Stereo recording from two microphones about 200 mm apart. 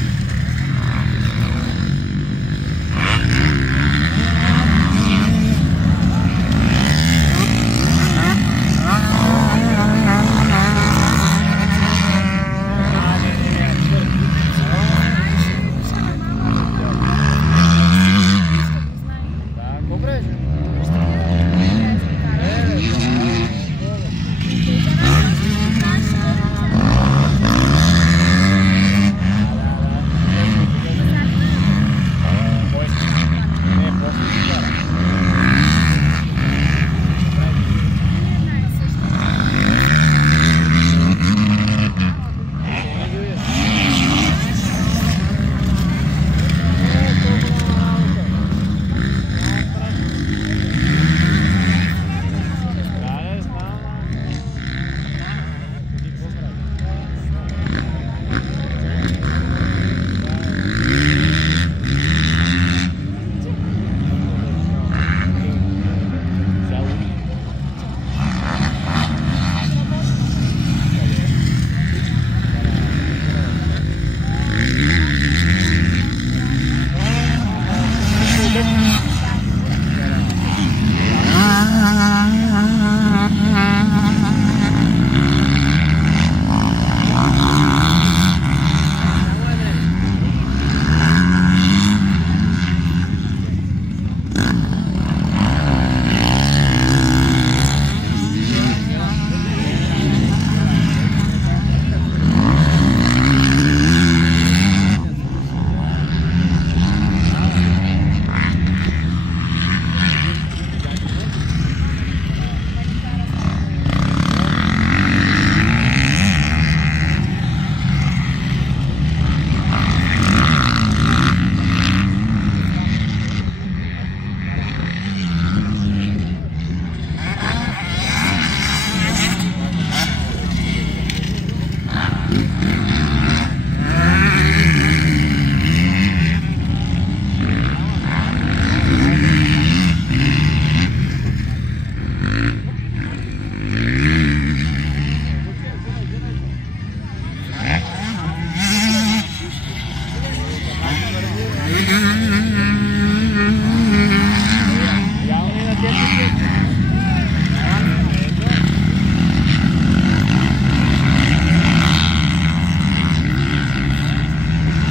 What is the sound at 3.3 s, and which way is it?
Vehicle, 75° left (ahead or behind).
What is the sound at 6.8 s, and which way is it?
Vehicle, 80° left.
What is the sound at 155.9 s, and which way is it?
Vehicle, 50° right (ahead or behind).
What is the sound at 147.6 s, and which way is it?
Vehicle, 40° left (ahead or behind).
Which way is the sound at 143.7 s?
60° left (ahead or behind).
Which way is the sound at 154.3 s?
20° right (ahead or behind).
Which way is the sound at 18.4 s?
10° left (ahead or behind).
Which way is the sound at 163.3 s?
Centre (ahead or behind).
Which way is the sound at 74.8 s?
70° left (ahead or behind).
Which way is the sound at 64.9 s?
55° left (ahead or behind).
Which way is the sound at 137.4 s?
55° left (ahead or behind).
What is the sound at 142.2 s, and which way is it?
Vehicle, 60° left (ahead or behind).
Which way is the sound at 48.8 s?
75° left (ahead or behind).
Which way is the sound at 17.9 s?
15° left (ahead or behind).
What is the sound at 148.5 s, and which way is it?
Vehicle, 15° right (ahead or behind).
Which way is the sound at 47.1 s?
75° left (ahead or behind).